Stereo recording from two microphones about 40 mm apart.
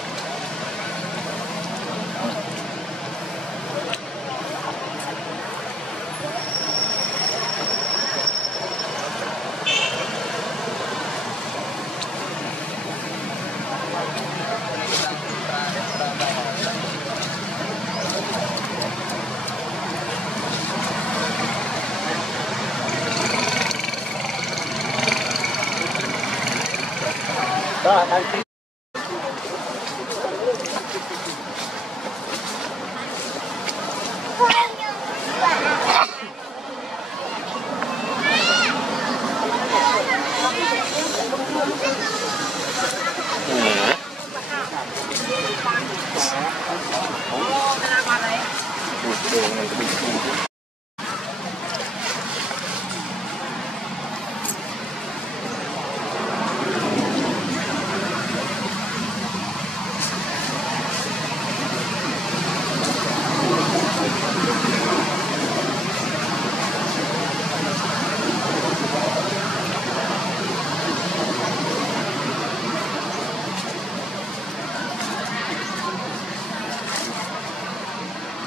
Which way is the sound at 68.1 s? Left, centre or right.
Centre.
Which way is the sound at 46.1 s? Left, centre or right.
Centre.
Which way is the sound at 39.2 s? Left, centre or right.
Centre.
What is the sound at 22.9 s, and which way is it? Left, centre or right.
Vehicle, centre.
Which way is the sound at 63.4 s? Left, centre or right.
Centre.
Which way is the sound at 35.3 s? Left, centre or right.
Centre.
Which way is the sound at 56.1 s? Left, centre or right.
Centre.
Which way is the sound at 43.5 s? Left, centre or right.
Centre.